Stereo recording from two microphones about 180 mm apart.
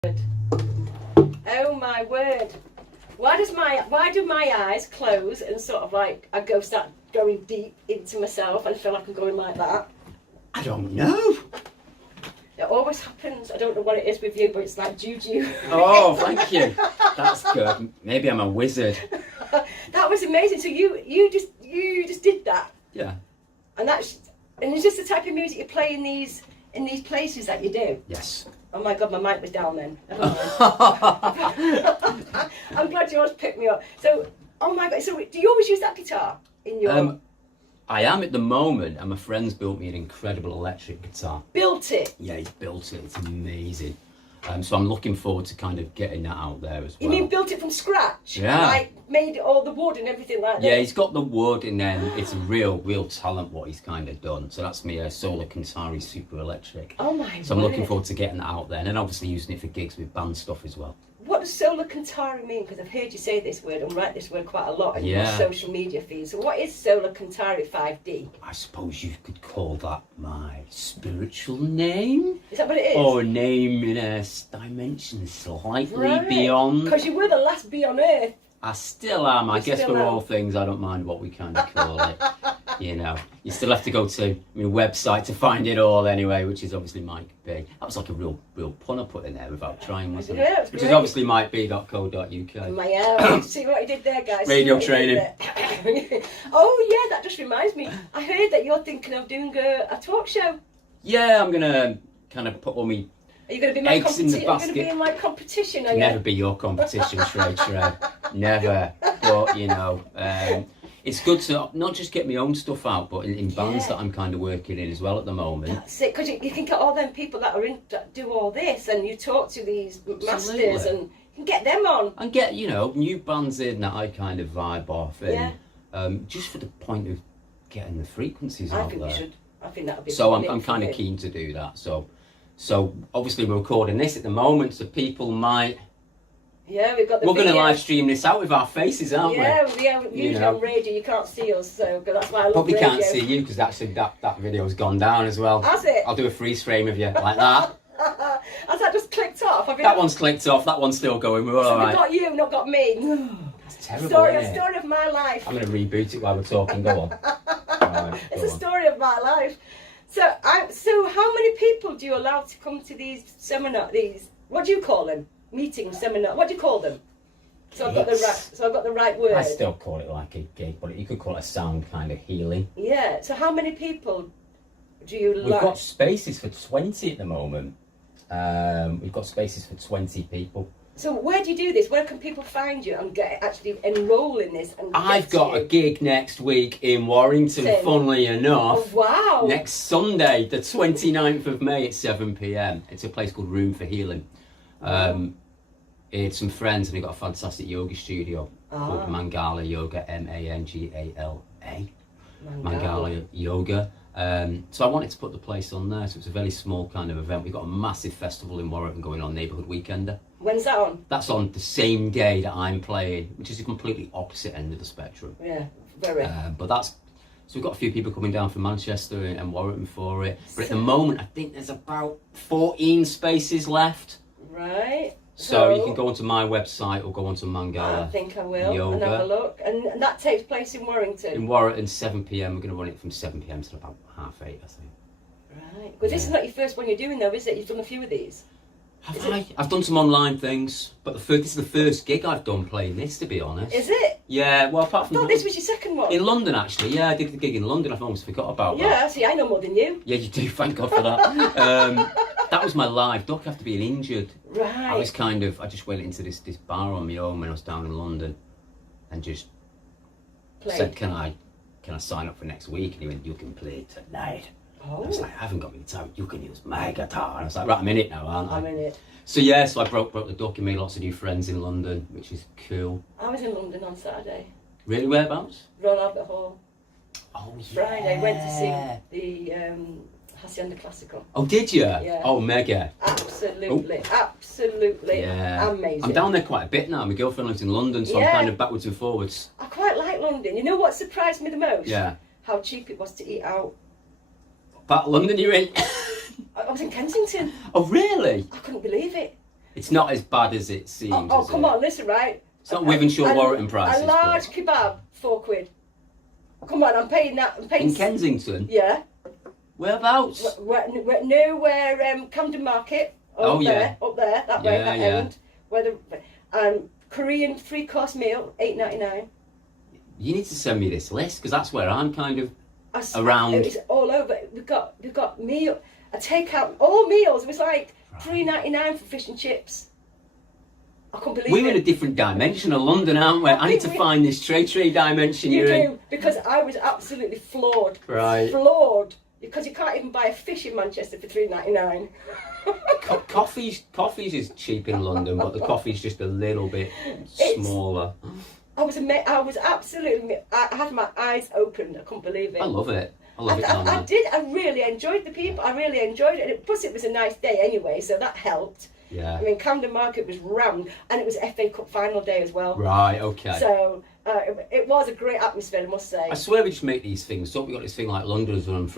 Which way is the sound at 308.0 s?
Centre (ahead or behind).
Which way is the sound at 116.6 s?
60° right (ahead or behind).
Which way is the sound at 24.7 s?
55° right (ahead or behind).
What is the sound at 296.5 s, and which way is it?
A woman's voice, 60° right (ahead or behind).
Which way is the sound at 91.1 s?
5° right (ahead or behind).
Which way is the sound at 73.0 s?
Centre (ahead or behind).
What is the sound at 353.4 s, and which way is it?
A woman's voice, 60° right (ahead or behind).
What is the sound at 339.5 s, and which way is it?
A woman's voice, 60° right (ahead or behind).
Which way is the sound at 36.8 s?
5° left (ahead or behind).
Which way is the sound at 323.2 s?
Centre (ahead or behind).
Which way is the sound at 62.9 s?
60° right (ahead or behind).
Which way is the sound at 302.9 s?
Centre (ahead or behind).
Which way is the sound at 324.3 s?
55° right (ahead or behind).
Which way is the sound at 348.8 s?
60° right (ahead or behind).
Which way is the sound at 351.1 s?
60° right (ahead or behind).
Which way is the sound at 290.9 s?
60° right (ahead or behind).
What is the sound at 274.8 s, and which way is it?
Speech, centre (ahead or behind).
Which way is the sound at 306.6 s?
55° right (ahead or behind).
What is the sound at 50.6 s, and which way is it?
Speech, centre (ahead or behind).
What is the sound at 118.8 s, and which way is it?
A woman's voice, 55° right (ahead or behind).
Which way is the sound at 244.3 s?
Centre (ahead or behind).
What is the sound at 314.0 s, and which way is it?
Speech, 55° right (ahead or behind).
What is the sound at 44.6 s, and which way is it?
Speech, centre (ahead or behind).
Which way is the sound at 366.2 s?
Centre (ahead or behind).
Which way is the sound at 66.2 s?
55° right (ahead or behind).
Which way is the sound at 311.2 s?
55° right (ahead or behind).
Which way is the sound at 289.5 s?
60° right (ahead or behind).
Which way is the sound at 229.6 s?
55° right (ahead or behind).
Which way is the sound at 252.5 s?
Centre (ahead or behind).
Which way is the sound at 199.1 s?
5° right (ahead or behind).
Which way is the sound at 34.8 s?
55° right (ahead or behind).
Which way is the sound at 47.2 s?
55° right (ahead or behind).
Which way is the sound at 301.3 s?
60° right (ahead or behind).